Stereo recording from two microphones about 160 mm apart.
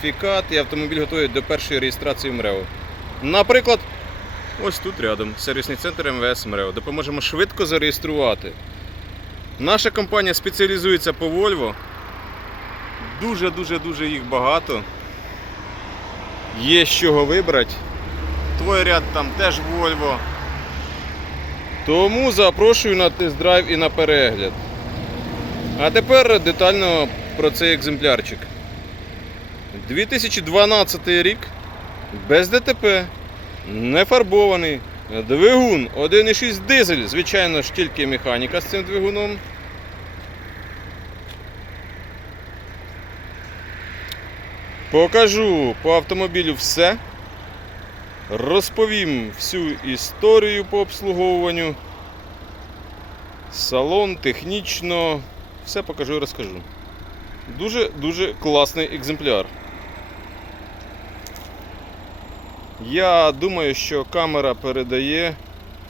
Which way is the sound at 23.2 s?
20° left (ahead or behind).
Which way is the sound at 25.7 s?
Centre (ahead or behind).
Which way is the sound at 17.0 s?
20° left (ahead or behind).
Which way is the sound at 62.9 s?
Centre (ahead or behind).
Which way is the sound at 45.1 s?
5° right (ahead or behind).